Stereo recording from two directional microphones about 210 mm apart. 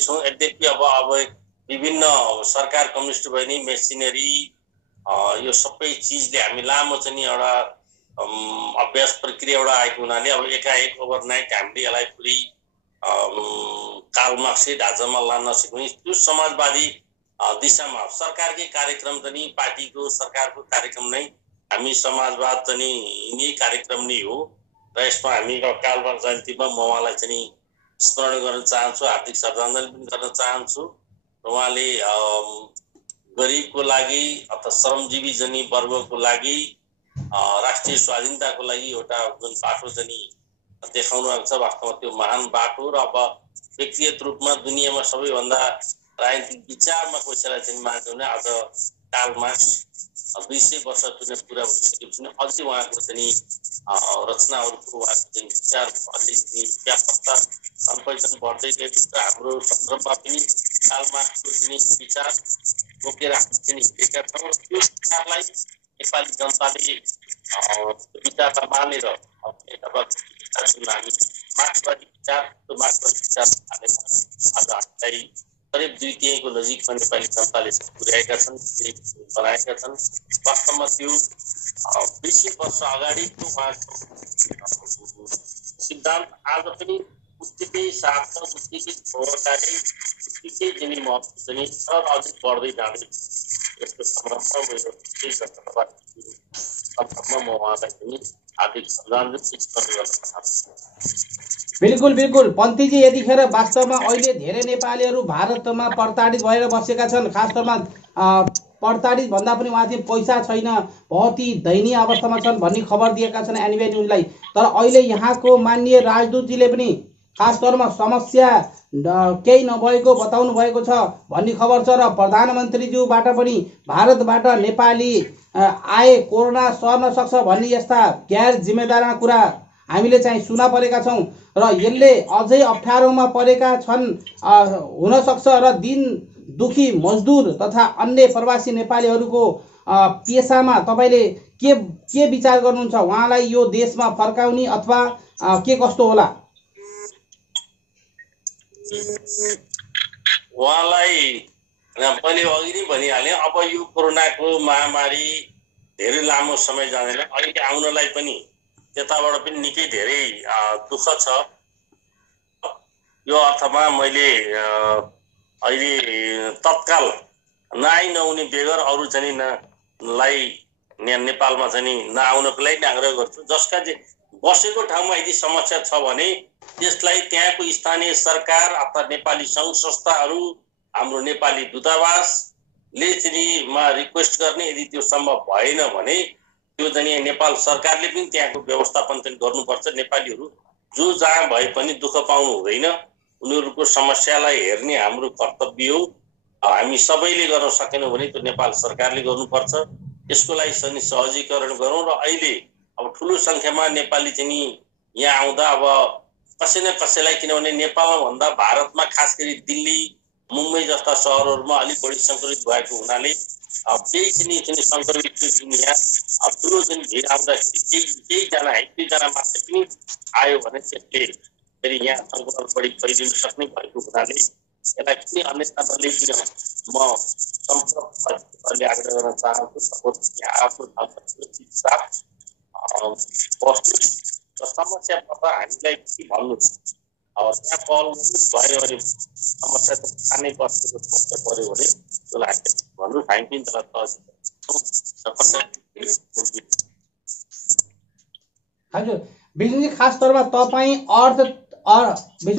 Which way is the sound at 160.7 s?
50° right (ahead or behind).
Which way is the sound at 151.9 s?
50° right (ahead or behind).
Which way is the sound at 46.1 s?
50° right (ahead or behind).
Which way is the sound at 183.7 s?
45° right (ahead or behind).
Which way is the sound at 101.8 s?
5° left (ahead or behind).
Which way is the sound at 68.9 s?
50° right (ahead or behind).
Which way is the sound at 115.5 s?
5° left (ahead or behind).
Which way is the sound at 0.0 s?
50° right (ahead or behind).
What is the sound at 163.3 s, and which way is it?
Speech, 50° right (ahead or behind).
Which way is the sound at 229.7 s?
45° right (ahead or behind).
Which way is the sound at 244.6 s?
50° right (ahead or behind).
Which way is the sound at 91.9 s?
50° right (ahead or behind).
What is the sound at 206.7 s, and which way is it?
A man's voice, 45° right (ahead or behind).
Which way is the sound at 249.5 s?
5° left (ahead or behind).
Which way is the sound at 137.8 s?
5° left (ahead or behind).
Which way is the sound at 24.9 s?
50° right (ahead or behind).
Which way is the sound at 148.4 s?
45° right (ahead or behind).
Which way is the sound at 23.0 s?
50° right (ahead or behind).